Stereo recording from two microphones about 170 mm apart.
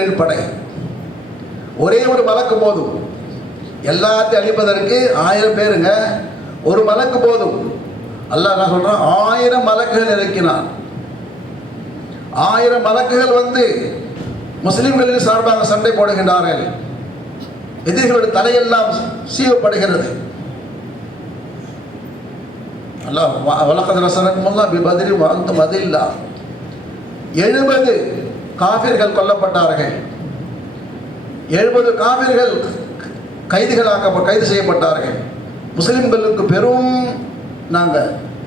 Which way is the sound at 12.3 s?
5° left (ahead or behind).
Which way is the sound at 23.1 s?
5° left (ahead or behind).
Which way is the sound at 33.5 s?
5° left (ahead or behind).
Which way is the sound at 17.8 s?
5° left (ahead or behind).